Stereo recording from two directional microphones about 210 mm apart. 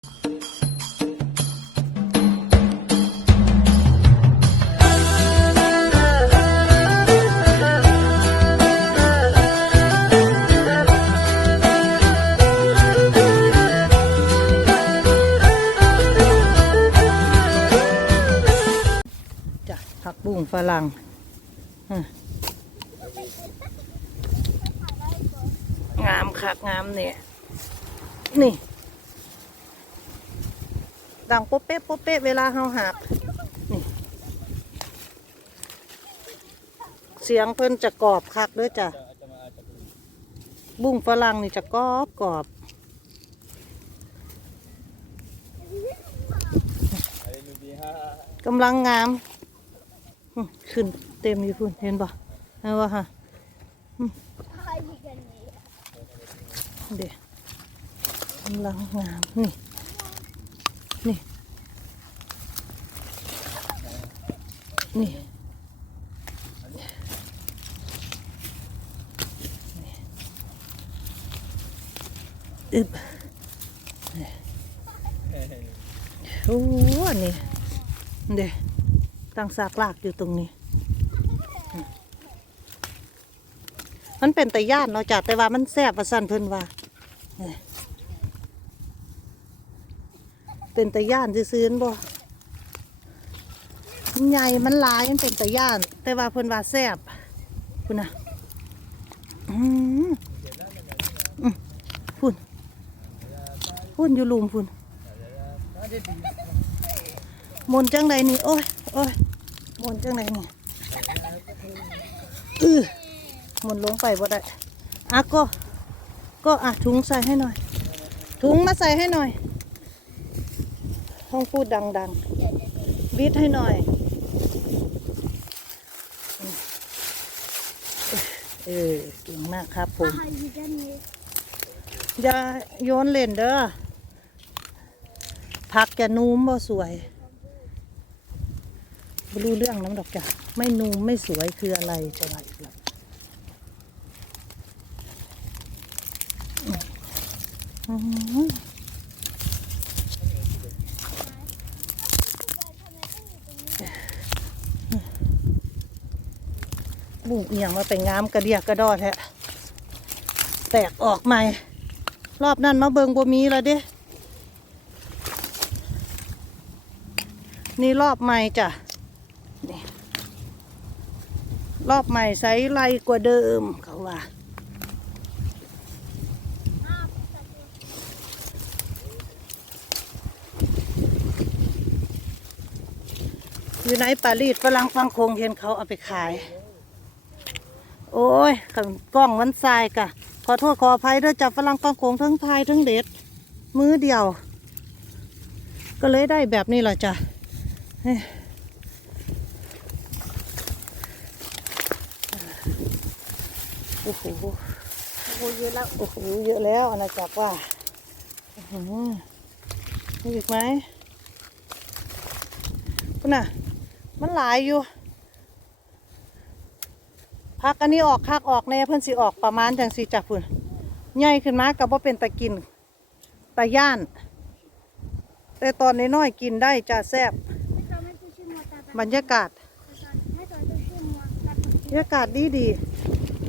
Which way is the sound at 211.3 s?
10° left (ahead or behind).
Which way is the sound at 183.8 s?
5° right (ahead or behind).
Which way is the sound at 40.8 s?
5° left (ahead or behind).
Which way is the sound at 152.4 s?
10° left (ahead or behind).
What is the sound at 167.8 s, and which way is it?
Speech, centre (ahead or behind).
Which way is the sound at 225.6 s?
10° left (ahead or behind).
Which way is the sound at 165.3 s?
15° right (ahead or behind).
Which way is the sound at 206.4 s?
20° right (ahead or behind).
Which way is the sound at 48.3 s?
Centre (ahead or behind).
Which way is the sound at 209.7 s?
5° right (ahead or behind).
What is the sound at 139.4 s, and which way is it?
Speech, 5° right (ahead or behind).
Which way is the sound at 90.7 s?
15° left (ahead or behind).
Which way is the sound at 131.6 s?
5° left (ahead or behind).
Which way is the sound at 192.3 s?
25° left (ahead or behind).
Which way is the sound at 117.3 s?
10° right (ahead or behind).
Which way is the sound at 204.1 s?
10° left (ahead or behind).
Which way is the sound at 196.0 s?
10° left (ahead or behind).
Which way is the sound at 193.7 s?
15° left (ahead or behind).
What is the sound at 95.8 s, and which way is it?
Speech, 5° left (ahead or behind).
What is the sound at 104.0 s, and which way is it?
Speech, 10° left (ahead or behind).